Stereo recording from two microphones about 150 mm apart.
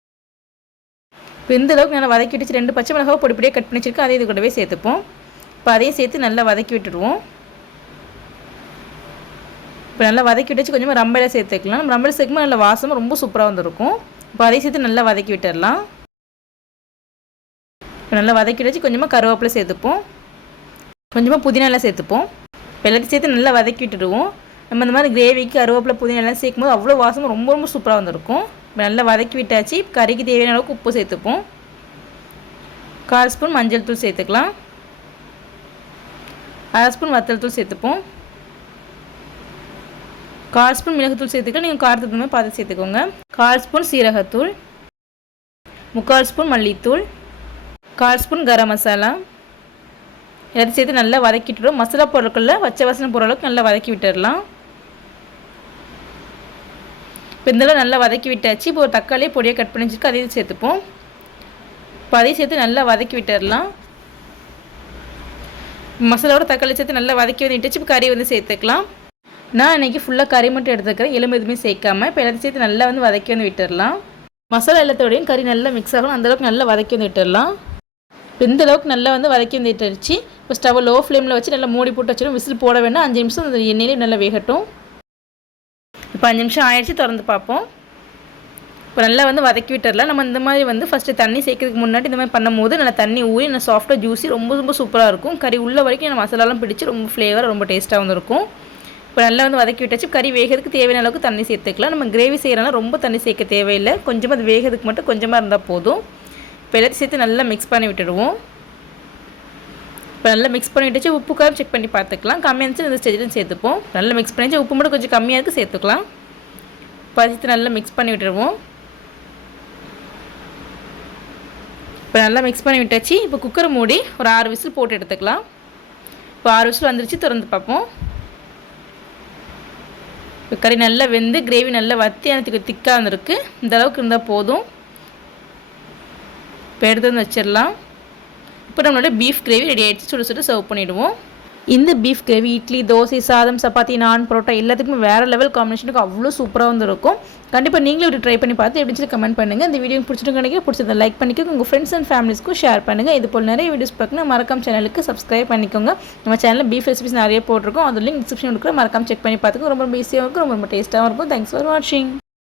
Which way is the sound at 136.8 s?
20° left (ahead or behind).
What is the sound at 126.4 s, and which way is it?
A woman's voice, 20° left (ahead or behind).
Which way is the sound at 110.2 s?
25° left (ahead or behind).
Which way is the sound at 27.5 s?
30° left (ahead or behind).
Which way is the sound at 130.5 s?
20° left (ahead or behind).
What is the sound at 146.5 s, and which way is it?
Speech, 40° left (ahead or behind).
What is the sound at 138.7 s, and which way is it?
A woman's voice, 20° left (ahead or behind).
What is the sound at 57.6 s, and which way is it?
A woman's voice, 20° left (ahead or behind).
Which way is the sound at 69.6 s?
25° left (ahead or behind).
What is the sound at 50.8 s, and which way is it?
A woman's voice, 25° left (ahead or behind).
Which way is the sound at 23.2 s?
30° left (ahead or behind).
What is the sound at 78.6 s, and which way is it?
A woman's voice, 35° left (ahead or behind).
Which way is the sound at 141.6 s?
50° left (ahead or behind).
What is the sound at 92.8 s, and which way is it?
A woman's voice, 20° left (ahead or behind).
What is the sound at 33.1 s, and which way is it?
A woman's voice, 30° left (ahead or behind).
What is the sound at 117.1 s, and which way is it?
A woman's voice, 30° left (ahead or behind).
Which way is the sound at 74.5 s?
50° left (ahead or behind).